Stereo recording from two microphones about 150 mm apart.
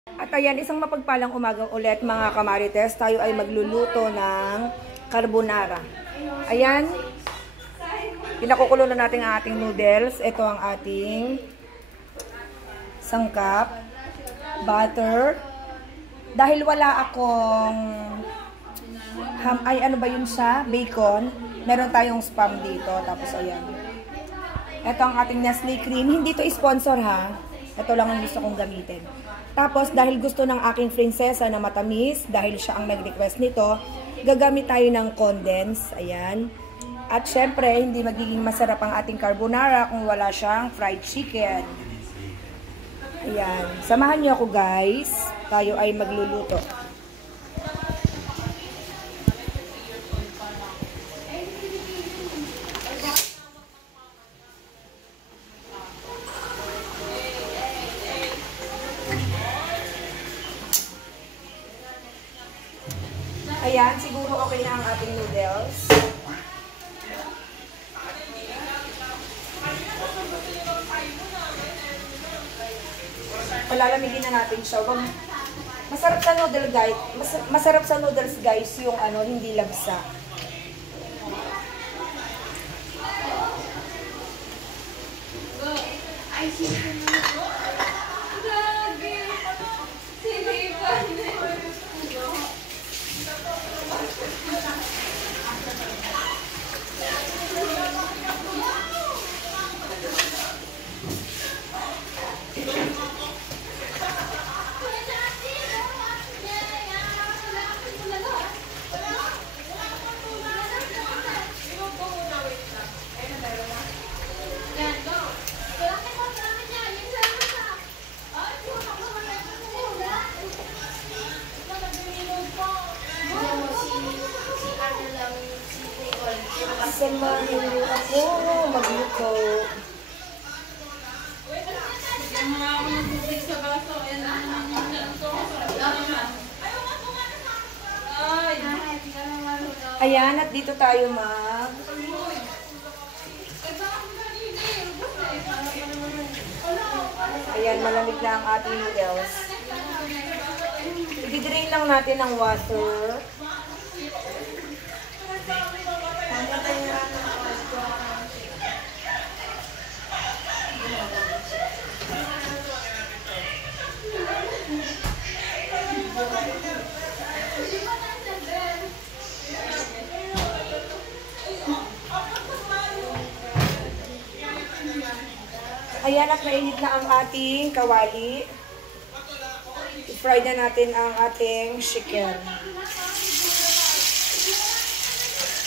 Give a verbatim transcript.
At ayan, isang mapagpalang umagang ulit mga kamarites. Tayo ay magluluto ng carbonara. Ayan, pinakukulo na natin ang ating noodles. Ito ang ating sangkap, butter. Dahil wala akong ham, ay ano ba yun siya? Bacon. Meron tayong spam dito. Tapos ayan. Ito ang ating Nestle cream. Hindi to sponsor ha. Ito lang ang gusto kong gamitin. Tapos, dahil gusto ng aking prinsesa na matamis, dahil siya ang nag-request nito, gagamit tayo ng condense. Ayan. At syempre, hindi magiging masarap ang ating carbonara kung wala siyang fried chicken. Ayan. Samahan niyo ako guys. Tayo ay magluluto. Ayan, siguro okay na ang ating noodles. Palalamigin na natin siya. Masarap sa noodle guys. Mas, masarap sa noodles guys yung ano, hindi labsa. Samahin niyo ako magluto. Ayan, at dito tayo mag ayan, malamig na ang ating noodles. I-drain lang natin ang water. Ayan, at mainit na ang ating kawali. I-fry na natin ang ating chicken.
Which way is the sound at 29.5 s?
35° left (ahead or behind).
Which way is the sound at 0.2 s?
10° left (ahead or behind).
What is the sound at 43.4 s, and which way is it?
A woman's voice, 25° left (ahead or behind).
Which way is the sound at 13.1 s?
25° left (ahead or behind).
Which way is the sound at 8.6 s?
10° left (ahead or behind).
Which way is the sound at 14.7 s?
25° left (ahead or behind).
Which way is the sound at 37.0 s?
40° left (ahead or behind).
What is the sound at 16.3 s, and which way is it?
A woman's voice, 25° left (ahead or behind).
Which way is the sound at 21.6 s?
25° left (ahead or behind).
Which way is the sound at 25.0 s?
25° left (ahead or behind).